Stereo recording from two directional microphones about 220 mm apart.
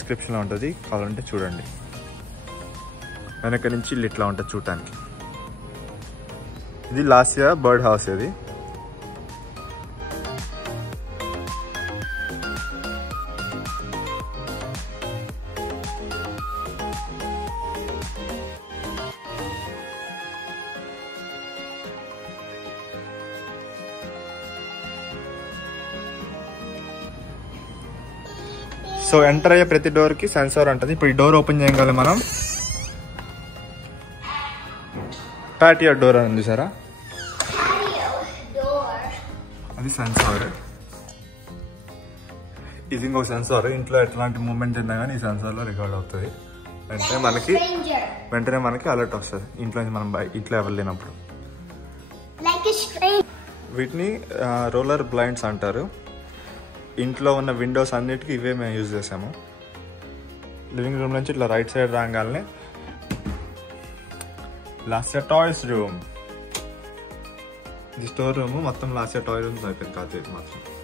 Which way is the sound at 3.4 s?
5° right (ahead or behind).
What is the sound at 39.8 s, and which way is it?
Music, 5° right (ahead or behind).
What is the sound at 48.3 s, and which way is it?
A man's voice, 10° right (ahead or behind).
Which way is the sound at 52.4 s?
Centre (ahead or behind).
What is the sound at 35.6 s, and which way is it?
Speech, 5° right (ahead or behind).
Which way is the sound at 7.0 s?
10° right (ahead or behind).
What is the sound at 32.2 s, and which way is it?
Insect, 45° right (ahead or behind).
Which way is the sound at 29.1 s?
5° right (ahead or behind).